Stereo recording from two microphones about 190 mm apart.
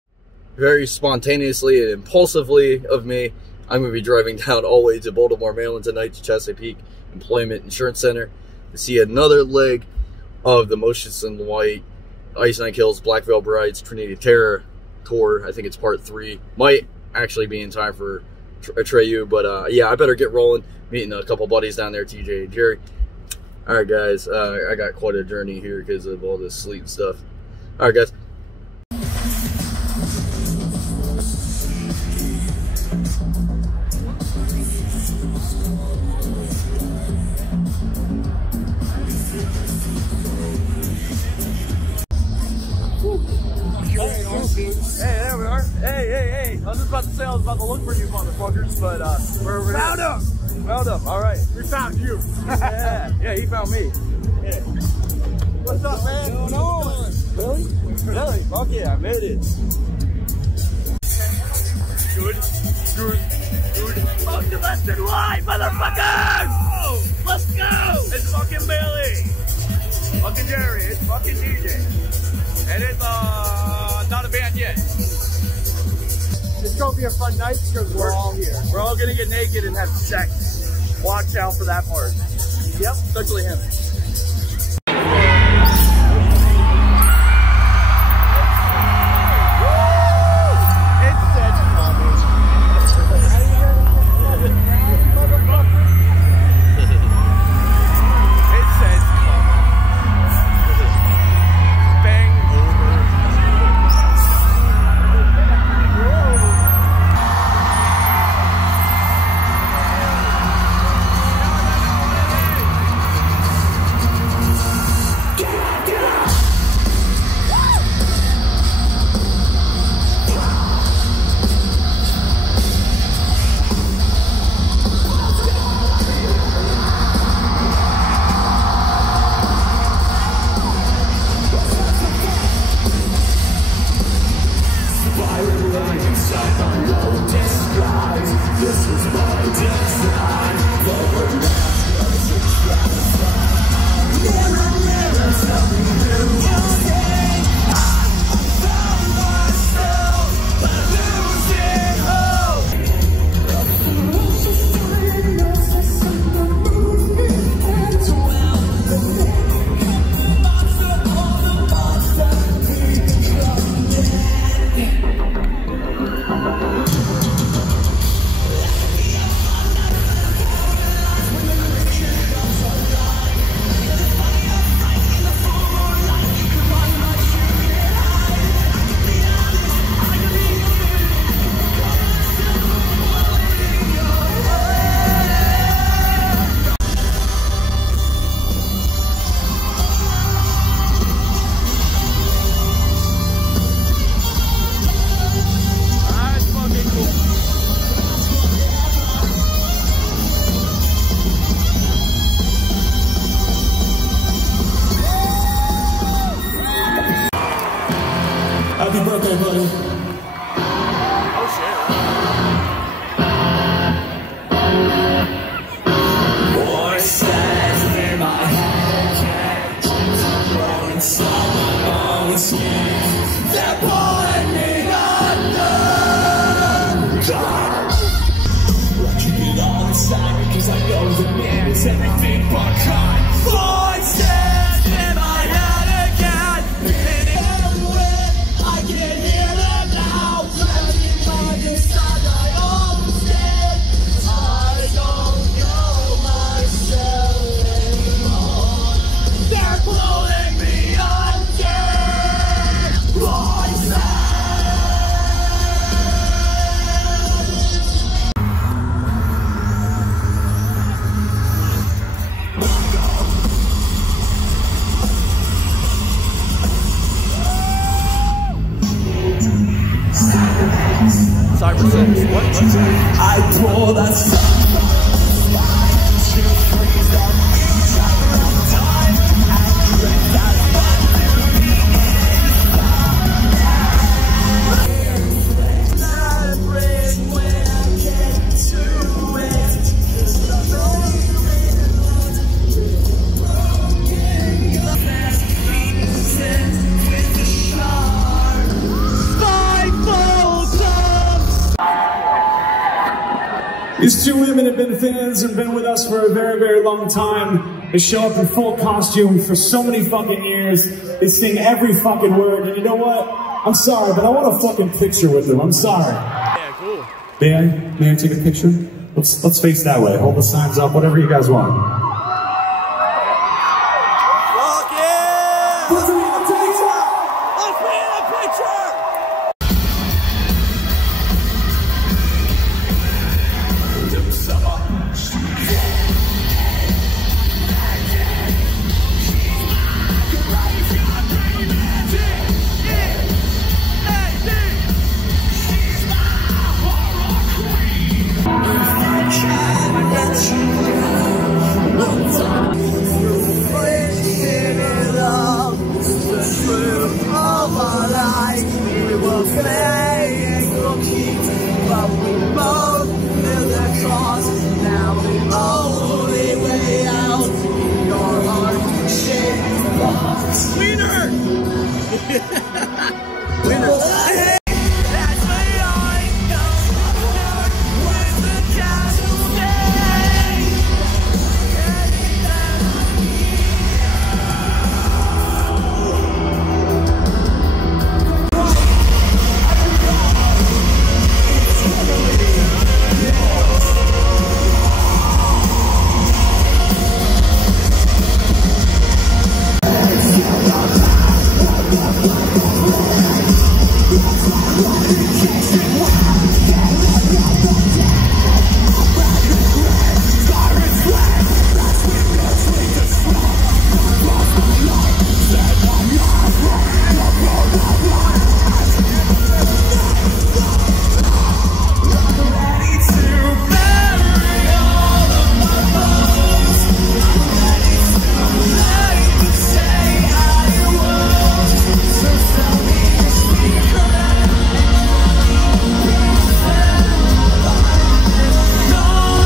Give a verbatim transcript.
very spontaneously and impulsively of me, I'm going to be driving down all the way to Baltimore, Maryland tonight to Chesapeake Employment Insurance Center to see another leg of the Motionless in White Ice Nine Kills Black Veil Brides Trinity Terror tour. I think it's part three. Might actually be in time for Treyu, but uh, yeah, I better get rolling. Meeting a couple buddies down there, T J and Jerry. All right, guys, uh, I got quite a journey here because of all this sleep stuff. All right, guys. Hey, there we are. Hey, hey, hey. I was just about to say I was about to look for you motherfuckers, but uh, we're over found here. Found him. Found him. All right. We found you. Yeah, yeah, he found me. Yeah. What's up, man? What's going on? Really? Really? Fuck yeah, I made it. Good, good, good. Motionless in White, motherfuckers! Oh, let's go! It's fucking Billy. Fucking Jerry. It's fucking D J. And it's uh not a band yet. It's gonna be a fun night because we're all here. We're all gonna get naked and have sex. Watch out for that part. Yep, especially him. Happy birthday, buddy. Oh, shit. Voices in my head, can't inside my own skin. They're pulling me under. Keep it all inside because I know the man is everything but kind. Voices in my head again. Cyber six. What? What's that? I pull that stuff. These two women have been fans and been with us for a very, very long time. They show up in full costume for so many fucking years. They sing every fucking word. And you know what? I'm sorry, but I want a fucking picture with them. I'm sorry. Yeah, cool. May I? May I take a picture? Let's, let's face that way. Hold the signs up, whatever you guys want. Fuck yeah! Let's be in a picture! Let's be in a picture!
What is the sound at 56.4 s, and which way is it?
Music, 30° left (ahead or behind).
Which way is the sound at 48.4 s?
10° left (ahead or behind).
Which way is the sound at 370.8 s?
65° left (ahead or behind).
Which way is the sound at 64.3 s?
Centre (ahead or behind).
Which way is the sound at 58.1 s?
15° left (ahead or behind).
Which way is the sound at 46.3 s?
10° left (ahead or behind).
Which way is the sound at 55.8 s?
20° left (ahead or behind).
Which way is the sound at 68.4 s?
5° left (ahead or behind).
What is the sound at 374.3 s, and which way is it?
Music, 50° left (ahead or behind).